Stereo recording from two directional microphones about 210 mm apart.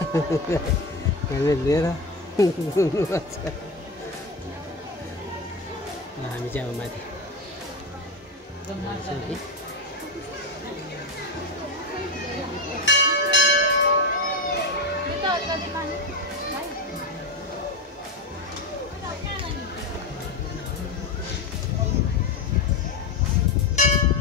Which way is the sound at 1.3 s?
15° left (ahead or behind).